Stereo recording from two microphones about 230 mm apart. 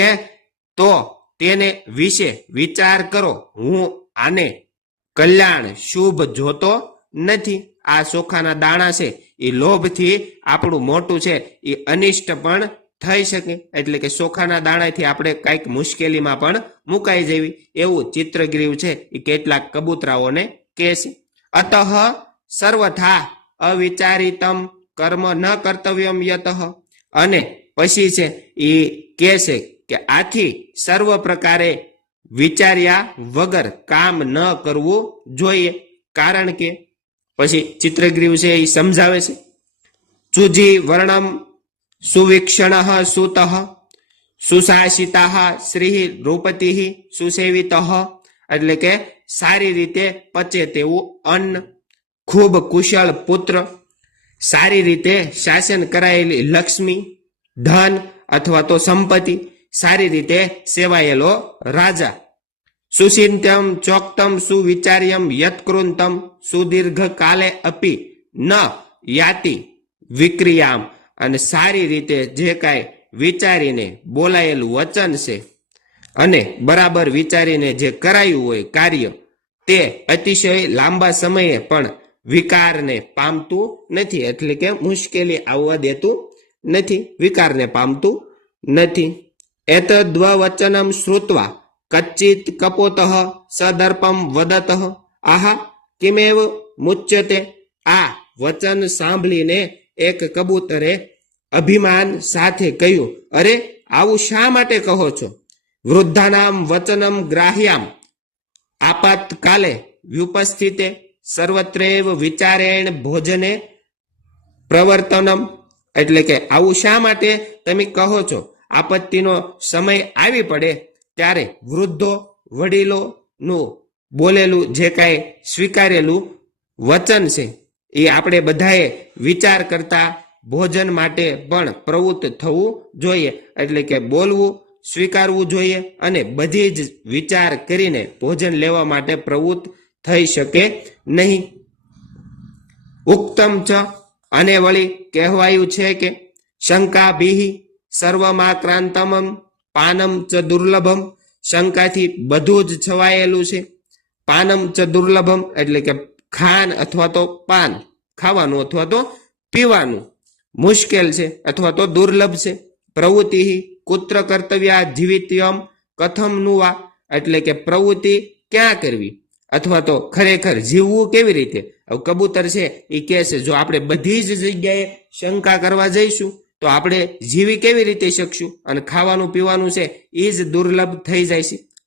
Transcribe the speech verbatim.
તો તેને વિશે વિચાર કરો. હું આને કલ્યાણ શુભ જોતો નથી. આ ચોખાના દાણા છે એ લોભથી આપણું મોટું છે એ અનિષ્ટ પણ થઈ શકે. એટલે કે ચોખાના દાણાથી આપણે કઈક મુશ્કેલીમાં પણ મુકાઈ જવી એવું ચિત્રગ્રીવ છે એ કેટલાક કબૂતરાઓને કહે છે. અતઃ સર્વથા અવિચારિતમ કર્મ ન કર્તવ્યમ યતઃ. અને પછી છે એ કહે છે કે આથી સર્વ પ્રકારે વિચાર્યા વગર કામ ન કરવું જોઈએ. કારણ કે પછી ચિત્રગ્રીવ છે એ સમજાવે છે. ચુજી વર્ણમ સુવિક્ષણ સુત સુશાસિતા શ્રી રૂપતિ સુસેવિત. એટલે કે સારી રીતે પચે તેવું અન્ન, ખૂબ કુશળ પુત્ર, સારી રીતે શાસન કરાયેલી લક્ષ્મી, ધન અથવા તો સંપત્તિ, સારી રીતે સેવાયેલો રાજા. સુચિંત્યમ ચોક્તમ સુવિચાર્યમ યત્કૃંતમ સુદીર્ઘ કાલે અપી ન યાતિ વિક્રિયામ. અને સારી રીતે જે કાંઈ વિચારીને બોલાયેલું વચન છે અને બરાબર વિચારીને જે કરાયું હોય કાર્ય તે અતિશય લાંબા સમયે પણ વિકારને પામતું નથી. એટલે કે મુશ્કેલી આવવા દેતું નથી, વિકારને પામતું નથી. એતદ્વચનમ શ્રુત્વા કચ્ચિત કપોતઃ સદર્પમ વદતઃ આહા કિમેવ મુચ્યતે. આ વચન સાંભળીને એક કબૂતરે અભિમાન સાથે કહ્યું, અરે આવું શા માટે કહો છો? વૃદ્ધાનામ વચનમ ગ્રાહ્યામ આપાતકાલે વ્યુપસ્થિતે સર્વત્રેવ વિચારેણ ભોજને પ્રવર્તનમ. એટલે કે આવું શા માટે તમે કહો છો? આપત્તિનો સમય આવી પડે ત્યારે વૃદ્ધો વડીલોનું બોલેલું જે કાંઈ સ્વીકારેલું વચન છે એ આપણે બધાએ વિચાર કરતા ભોજન માટે પણ પ્રવૃત્ત થવું જોઈએ. એટલે કે બોલવું, સ્વીકારવું જોઈએ અને બધી જ વિચાર કરીને ભોજન લેવા માટે પ્રવૃત્ત થઈ શકે નહીં. ઉક્તમ ચ. અને વળી કહેવાયું છે કે શંકા ભીહી સર્વમાક્રાંતમમ પાનમ ચ દુર્લભમ. શંકાથી બધું જ છવાયેલું છે. પાનમ ચ દુર્લભમ એટલે કે ખાન અથવા તો પાન, ખાવાનું અથવા તો પીવાનું મુશ્કેલ છે અથવા તો દુર્લભ છે. પ્રવૃત્તિ કુત્ર કર્તવ્યા જીવિત્યમ કથમ નુવા. એટલે કે પ્રવૃત્તિ ક્યાં કરવી અથવા તો ખરેખર જીવવું કેવી રીતે? હવે કબૂતર છે એ કહે છે જો આપણે બધી જ જગ્યાએ શંકા કરવા જઈશું તો આપણે જીવી કેવી રીતે શકશું? અને ખાવાનું પીવાનું છે એ જ દુર્લભ થઈ જાય છે.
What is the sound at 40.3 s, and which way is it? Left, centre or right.
Speech, left.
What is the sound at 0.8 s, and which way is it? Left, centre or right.
Speech, left.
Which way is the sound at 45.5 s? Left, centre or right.
Left.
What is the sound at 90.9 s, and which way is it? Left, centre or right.
Speech, left.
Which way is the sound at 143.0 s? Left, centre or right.
Left.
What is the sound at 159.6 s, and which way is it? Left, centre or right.
A man's voice, left.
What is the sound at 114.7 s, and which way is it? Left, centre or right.
A man's voice, left.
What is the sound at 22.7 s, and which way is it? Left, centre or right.
Speech, left.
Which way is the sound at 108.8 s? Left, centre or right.
Left.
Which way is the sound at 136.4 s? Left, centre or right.
Left.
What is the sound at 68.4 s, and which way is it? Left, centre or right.
Speech, left.